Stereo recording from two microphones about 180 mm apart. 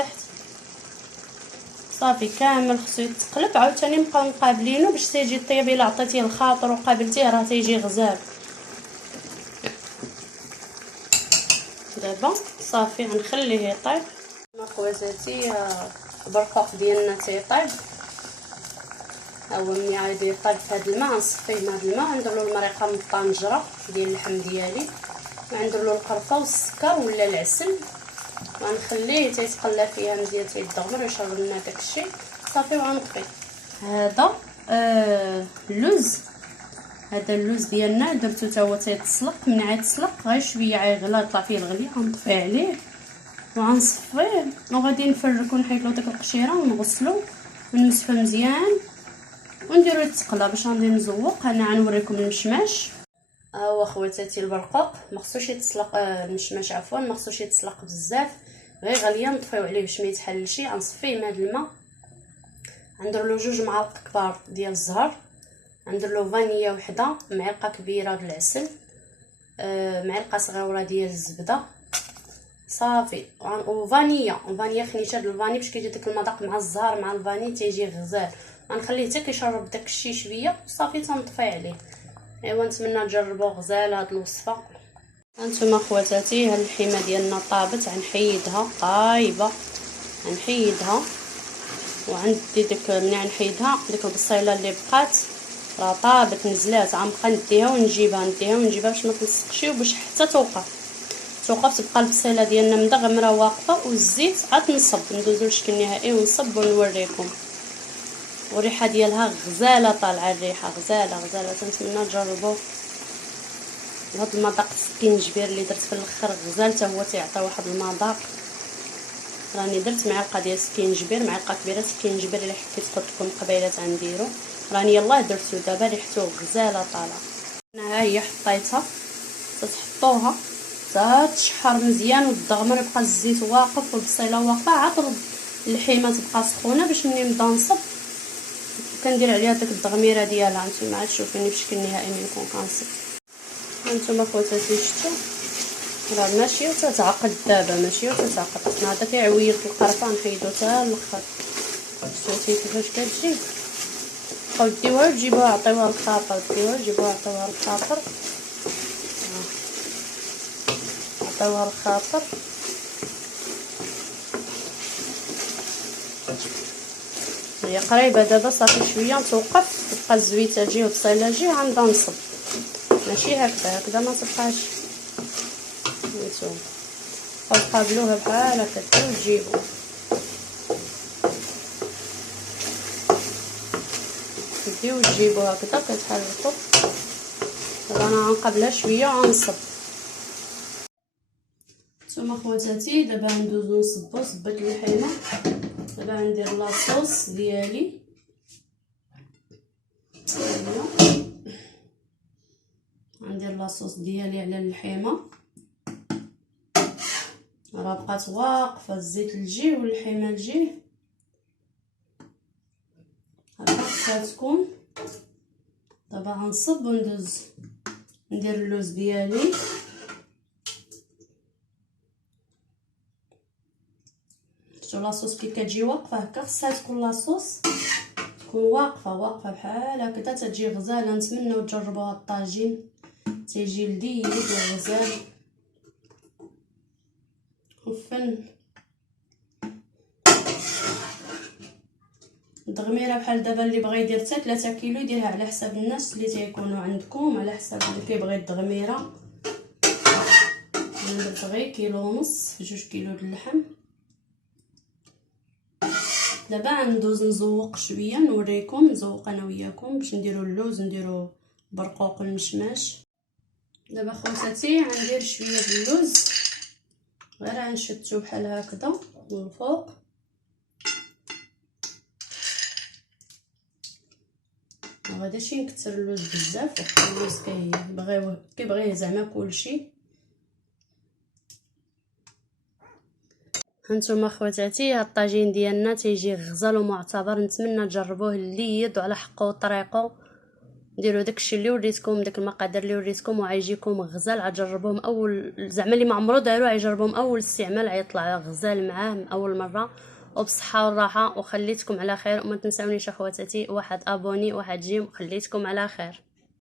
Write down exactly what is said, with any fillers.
صافي كامل خصو يتقلب. عاوتاني نبقاو مقابلينو باش تيجي الطياب. الا عطيتيه الخاطر وقابلتيه راه تيجي غزال. دابا صافي غنخليه يطيب. خواتاتي البرقوق ديالنا تيطيب، ها هو ملي عاد يطيب في هذا الماء غنصفيه من هذا الماء. ندير له المريقه من الطنجره ديال اللحم ديالي، وندير له القرفه والسكر ولا العسل، وغنخليه تيتقلى فيها مزيان تيدغمر ويشرب لنا داكشي صافي وغنطفي. هذا آه اللوز، هذا اللوز ديالنا درتو حتى هو تيتسلق. من عاد تسلق غير شويه غيغلى يطلع فيه الغلي غنطفي عليه وغنصفيه، وغادي نفركو نحيد له داك القشيره ونغسلو ونمسحو مزيان ونديرو التقله باش غادي نزوق. انا غنوريكم المشماش. ها هو خواتاتي البرقوق ما خصوش يتسلق، آه المشماش عفوا ما خصوش يتسلق بزاف، غير غاليه نطفيو عليه باش ما يتحللش. غنصفيه من هذا الماء، غندير له جوج معالق كبار ديال الزهر، غندير له فانيلا وحده، معلقه كبيره ديال العسل، آه معلقه صغيره ديال الزبده صافي، وفانيلا فانيلا خنيشه د الفاني باش كيجي داك المذاق مع الزهر مع الفاني تيجي غزال. غنخليه حتى كيشرب داكشي شويه صافي تنطفي عليه. ايوا نتمنى تجربوا غزال هاد الوصفه. هانتوما خواتاتي هاد اللحيمه ديالنا طابت، غنحيدها طايبه، غنحيدها وعندي ديك ملي غنحيدها ديك البصيله اللي بقات راه طابت نزلات، غنبقى نديها ونجيبها نديها ونجيبها باش ما تلصقش وباش حتى توقف توقف تبقى البصيله ديالنا مدغمره واقفه. والزيت عاد نصب ندوزو للشكل النهائي ونصب ونوريكم. والريحه ديالها غزاله طالعه، الريحه غزاله غزاله. تنتمنى تجربوه. هذا المذاق السكينجبير اللي درت في الاخر غزال حتى هو تيعطي واحد المذاق. راني درت معلقه ديال سكينجبير، معلقه كبيره سكينجبير اللي حكيت قلت لكم قبيله تنديرو، راني يلاه درتو دابا ريحته غزاله طالعه. انا ها هي حطيتها، تحطوها حتى تشحر مزيان وتدغمر، يبقى الزيت واقف والبصيله واقفه، عاد اللحيمه تبقى سخونه باش ملي نبدا نصب كندير عليها داك الدغميره ديالها. نتوما عاد شوفوني بشكل نهائي ملي نكون كنصب. هانتوما خواتاتي شفتوا راه ماشيه وتتعقد دابا، ماشيه وتتعقد. خصنا هذا كيعويل في القرفه نحيدو حتى الاخر. شفتي كيفاش كتجي؟ بقاو ديوها تجيبوها عطيوها الخاطر، ديوها تجيبوها عطيوها الخاطر، عطيوها الخاطر هي قريبه دابا صافي شويه نتوقف، تبقى الزويته تجي والبصيله تجي غنبدا نصب، ماشي هكذا هكذا ما تبقاش. نتوما تقابلوها بحال هكا وتجيبوا تديو تجيبوا هكذا كتحركوا. دابا انا غنقابلها شويه وغنصب. نتوما خواتاتي دابا ندوزو نصبو. صبيت اللحيمه، دابا غندير لاصوص ديالي. غندير لاصوص ديالي على اللحيمه، راه بقات واقفه الزيت الجي واللحيمه الجي، هكا خصها تكون. دابا غنصب وندوز ندير اللوز ديالي. شفتوا لاصوص كي كتجي واقفه هكا، خصها تكون لاصوص تكون واقفه واقفه بحال هكذا تجي غزاله. نتمنوا تجربوها الطاجين تيجي لذيذ وغزال وفن. الدغميره بحال دابا اللي بغى يدير حتى ثلاثة كيلو يديرها على حساب الناس اللي تيكونوا عندكم، على حساب اللي كيبغي الدغميره. انا درت غير كيلو ونص جوج كيلو د اللحم. دابا غندوز نزوق شويه نوريكم، نزوق انا وياكم باش نديروا اللوز نديروا برقوق المشماش. دابا خواتاتي غندير شويه د اللوز، غير غنشتو بحال هكذا من الفوق. مغاديش نكثر اللوز بزاف، وخا اللوز كيبغيوه كيبغيه زعما كلشي. هانتوما خواتاتي هاد الطاجين ديالنا تيجي غزال ومعتبر، نتمنى تجربوه الليد وعلى حقه وطريقه. ديروا داكشي اللي وريتكم، داك المقادير اللي وريتكم وغيجيكم غزال. عجربوهم اول زعما اللي ما عمرو داروا عيجربوهم اول استعمال غيطلع غزال معاه من اول مره. وبصحه والراحه وخليتكم على خير. وما تنساونيش اخواتاتي واحد ابوني واحد جيم، وخليتكم على خير.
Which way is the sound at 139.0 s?
15° left (ahead or behind).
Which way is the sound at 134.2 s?
10° left (ahead or behind).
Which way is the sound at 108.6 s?
5° left (ahead or behind).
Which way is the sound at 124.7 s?
5° left (ahead or behind).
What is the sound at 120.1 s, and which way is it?
Speech, centre (ahead or behind).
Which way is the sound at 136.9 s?
10° left (ahead or behind).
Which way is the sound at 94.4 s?
5° left (ahead or behind).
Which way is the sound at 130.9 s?
15° left (ahead or behind).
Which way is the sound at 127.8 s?
10° left (ahead or behind).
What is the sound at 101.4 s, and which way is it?
Speech, centre (ahead or behind).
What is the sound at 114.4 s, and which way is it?
Speech, 5° left (ahead or behind).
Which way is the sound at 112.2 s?
5° left (ahead or behind).